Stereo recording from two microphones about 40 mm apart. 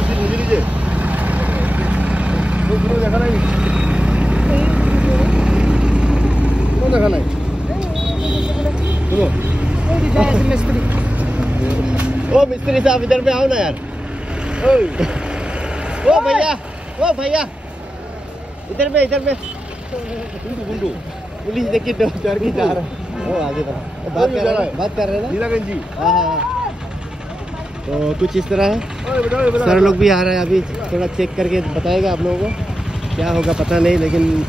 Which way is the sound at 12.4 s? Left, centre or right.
Centre.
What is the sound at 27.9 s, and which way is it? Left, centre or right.
Speech, centre.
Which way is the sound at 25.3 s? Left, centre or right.
Right.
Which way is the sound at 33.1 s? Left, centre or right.
Centre.